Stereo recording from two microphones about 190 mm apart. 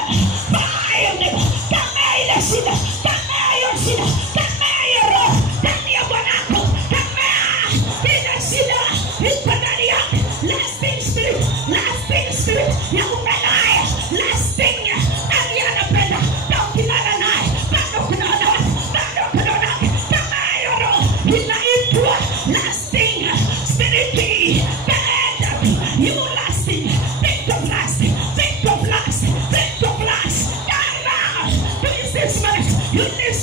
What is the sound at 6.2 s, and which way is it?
Music, 50° right (ahead or behind).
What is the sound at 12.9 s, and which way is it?
Music, 65° right (ahead or behind).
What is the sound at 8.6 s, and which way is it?
Music, 65° right (ahead or behind).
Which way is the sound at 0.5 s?
40° right (ahead or behind).